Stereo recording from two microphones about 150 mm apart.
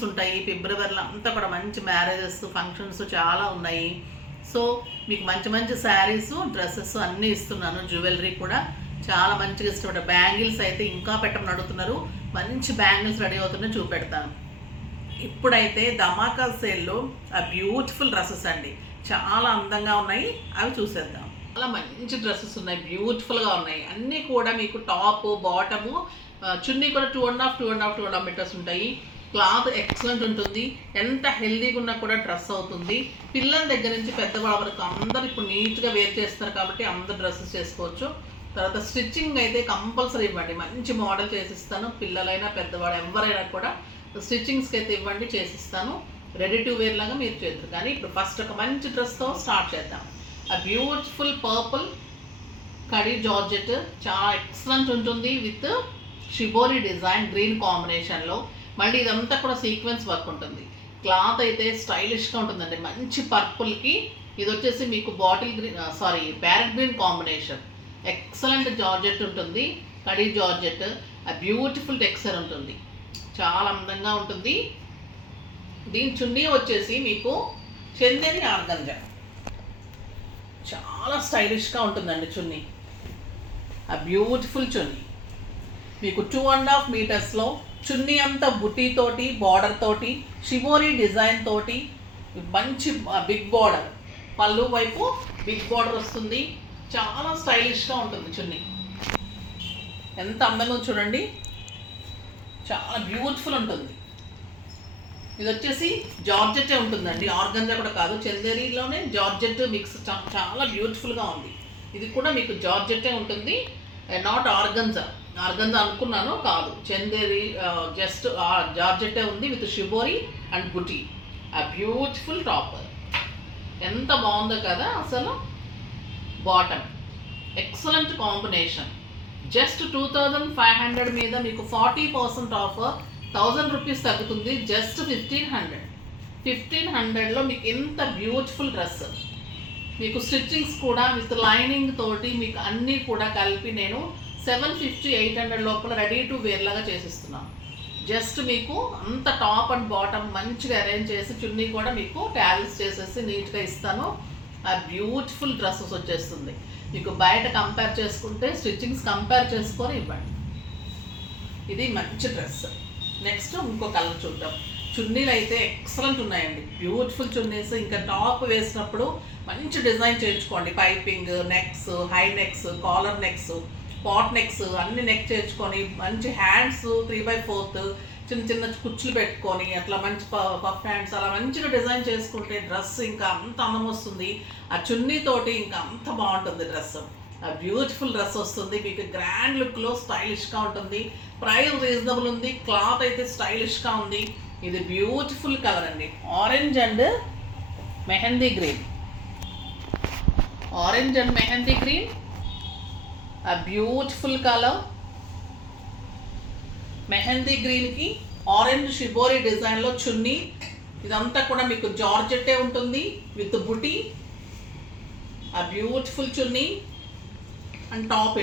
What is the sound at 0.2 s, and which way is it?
A woman's voice, 15° right (ahead or behind).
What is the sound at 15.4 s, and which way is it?
A woman's voice, 15° right (ahead or behind).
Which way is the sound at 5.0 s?
15° right (ahead or behind).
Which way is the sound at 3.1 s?
15° right (ahead or behind).